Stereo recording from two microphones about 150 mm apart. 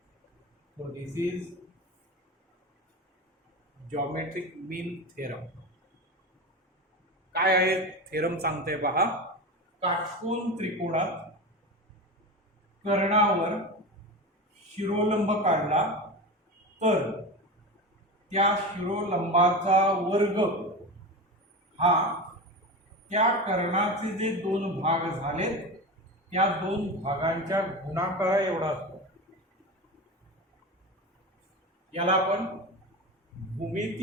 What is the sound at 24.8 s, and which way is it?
Speech, 45° right (ahead or behind).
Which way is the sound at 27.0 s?
40° right (ahead or behind).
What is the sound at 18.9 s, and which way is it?
Speech, 45° right (ahead or behind).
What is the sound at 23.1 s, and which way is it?
Speech, 45° right (ahead or behind).